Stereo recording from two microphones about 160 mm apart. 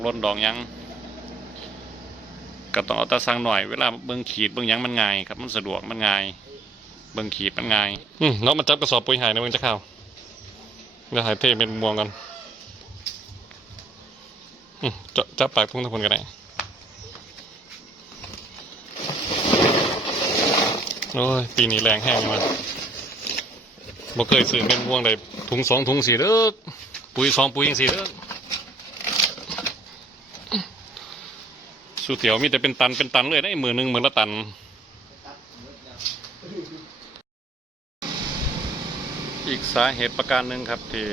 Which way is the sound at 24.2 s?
5° left (ahead or behind).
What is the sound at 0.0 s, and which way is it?
Speech, centre (ahead or behind).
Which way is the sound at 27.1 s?
5° left (ahead or behind).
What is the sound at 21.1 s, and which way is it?
Speech, 10° left (ahead or behind).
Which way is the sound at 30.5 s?
5° left (ahead or behind).